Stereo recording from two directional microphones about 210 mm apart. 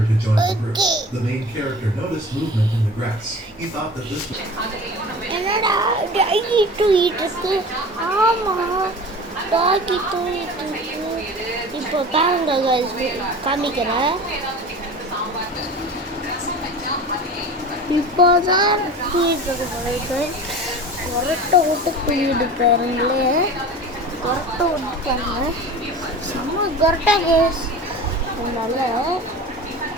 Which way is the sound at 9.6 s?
25° right (ahead or behind).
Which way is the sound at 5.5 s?
20° right (ahead or behind).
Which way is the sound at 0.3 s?
20° right (ahead or behind).